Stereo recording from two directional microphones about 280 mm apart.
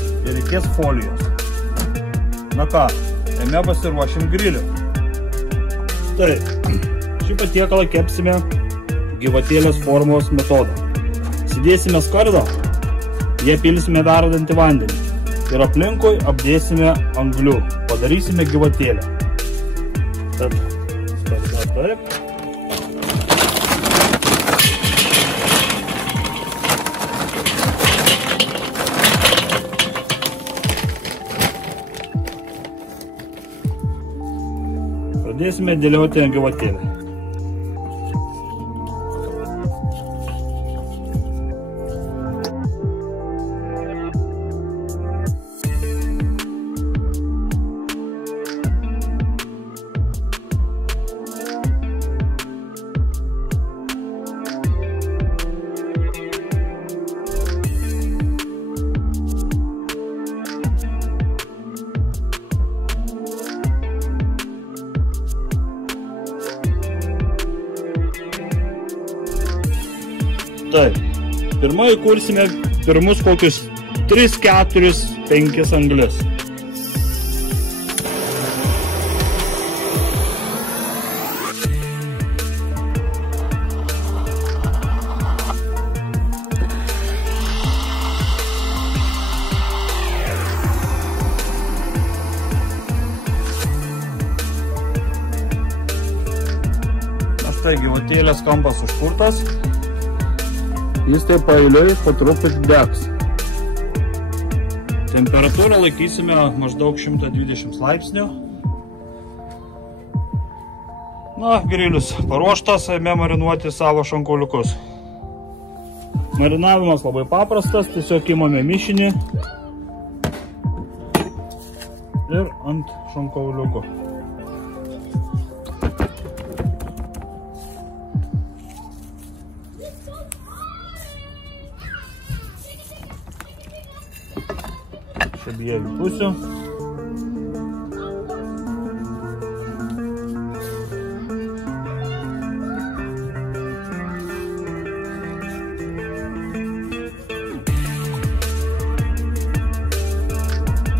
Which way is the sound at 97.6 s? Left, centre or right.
Centre.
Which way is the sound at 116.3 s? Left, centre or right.
Right.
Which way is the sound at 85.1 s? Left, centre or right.
Centre.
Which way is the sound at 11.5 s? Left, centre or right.
Right.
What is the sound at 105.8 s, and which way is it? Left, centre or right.
Speech, left.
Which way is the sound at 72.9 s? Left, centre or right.
Right.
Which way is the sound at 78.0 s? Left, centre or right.
Right.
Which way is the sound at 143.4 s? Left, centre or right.
Centre.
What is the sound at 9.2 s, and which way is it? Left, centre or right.
Music, right.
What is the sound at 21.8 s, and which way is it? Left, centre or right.
Speech, right.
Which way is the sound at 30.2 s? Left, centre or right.
Right.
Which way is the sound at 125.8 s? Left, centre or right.
Centre.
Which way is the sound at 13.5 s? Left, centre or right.
Right.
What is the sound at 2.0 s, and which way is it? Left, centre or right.
Music, centre.